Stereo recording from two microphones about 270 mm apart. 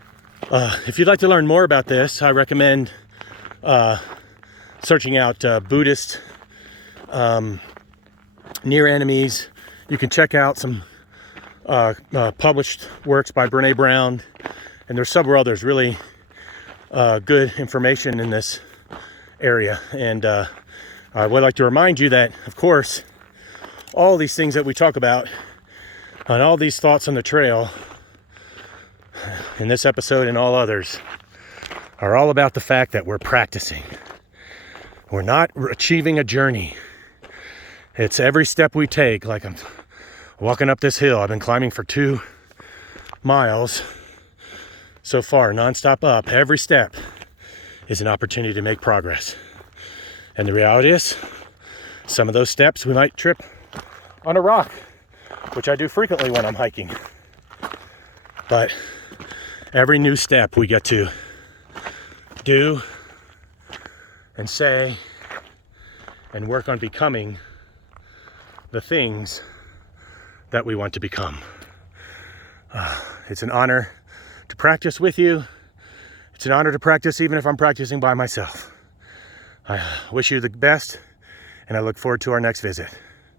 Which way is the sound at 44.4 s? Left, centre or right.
Left.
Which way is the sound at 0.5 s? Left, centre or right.
Centre.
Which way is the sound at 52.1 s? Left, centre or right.
Centre.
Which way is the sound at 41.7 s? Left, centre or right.
Centre.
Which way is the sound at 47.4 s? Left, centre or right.
Left.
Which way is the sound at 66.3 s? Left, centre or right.
Centre.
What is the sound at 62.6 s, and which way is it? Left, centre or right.
Speech, left.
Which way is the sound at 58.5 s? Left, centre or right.
Centre.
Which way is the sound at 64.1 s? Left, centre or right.
Centre.